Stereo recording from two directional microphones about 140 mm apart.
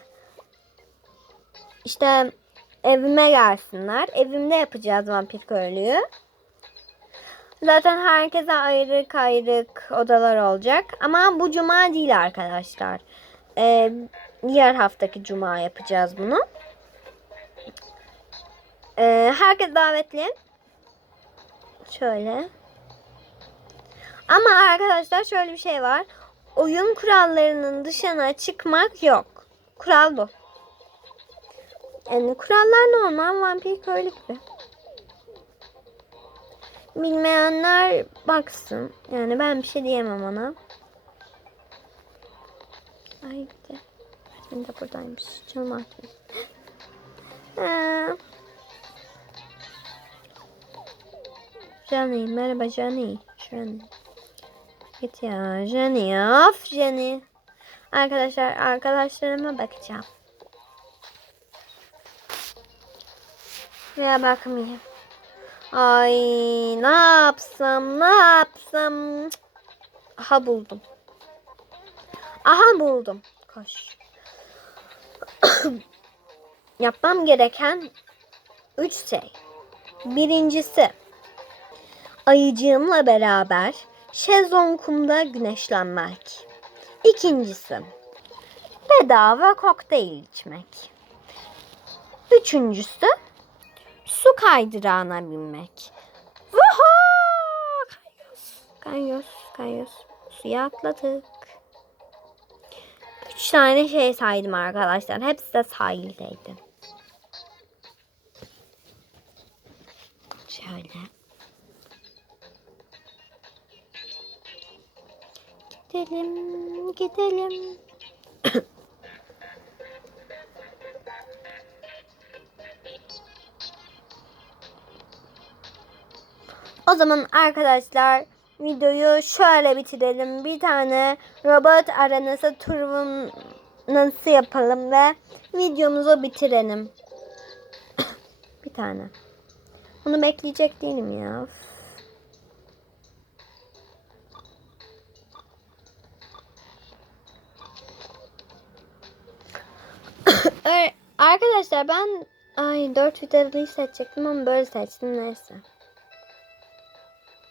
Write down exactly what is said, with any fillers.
İşte evime gelsinler. Evimde yapacağız vampir köylüyü. Zaten herkese ayrı ayrık odalar olacak. Ama bu cuma değil arkadaşlar. Ee, diğer haftaki cuma yapacağız bunu. Ee, herkes davetli. Şöyle. Ama arkadaşlar şöyle bir şey var. Oyun kurallarının dışına çıkmak yok. Kural bu. Yani kurallar normal vampir köylü gibi. Bilmeyenler baksın. Yani ben bir şey diyemem ona. Ay gitti. Şimdi de buradaymış. Canım atmış. Ee, Jenny. Merhaba Jenny. Jenny. Git ya. Jenny. Of Jenny. Arkadaşlar arkadaşlarıma bakacağım. Veya bakmayayım. Ay ne yapsam ne yapsam. Aha buldum. Aha buldum. Koş. Yapmam gereken üç şey. Birincisi. Ayıcığımla beraber şezlongumda güneşlenmek. İkincisi. Bedava kokteyl içmek. Üçüncüsü. Su kaydırağına binmek. Vuhuu! Kayıyoruz. Kayıyoruz. Kayıyoruz. Suya atladık. Üç tane şey saydım arkadaşlar. Hepsi de sahildeydi. Şöyle. Gidelim. Gidelim. O zaman arkadaşlar videoyu şöyle bitirelim. Bir tane robot arenası turnuvası yapalım ve videomuzu bitirelim. Bir tane. Bunu bekleyecek değilim ya. Arkadaşlar ben ay dört vidalı seçecektim ama böyle seçtim, neyse.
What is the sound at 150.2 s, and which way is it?
Speech, 25° left (ahead or behind).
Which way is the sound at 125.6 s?
Centre (ahead or behind).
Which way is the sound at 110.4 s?
5° left (ahead or behind).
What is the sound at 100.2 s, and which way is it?
Speech, 5° left (ahead or behind).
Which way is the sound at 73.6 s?
10° left (ahead or behind).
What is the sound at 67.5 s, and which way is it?
Speech, 10° left (ahead or behind).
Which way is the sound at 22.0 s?
15° left (ahead or behind).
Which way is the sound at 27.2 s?
20° left (ahead or behind).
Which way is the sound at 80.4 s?
15° left (ahead or behind).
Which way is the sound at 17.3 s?
15° left (ahead or behind).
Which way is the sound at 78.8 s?
15° left (ahead or behind).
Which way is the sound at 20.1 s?
20° left (ahead or behind).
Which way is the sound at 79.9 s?
5° left (ahead or behind).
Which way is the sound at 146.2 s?
10° left (ahead or behind).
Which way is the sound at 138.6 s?
15° left (ahead or behind).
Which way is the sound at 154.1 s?
35° left (ahead or behind).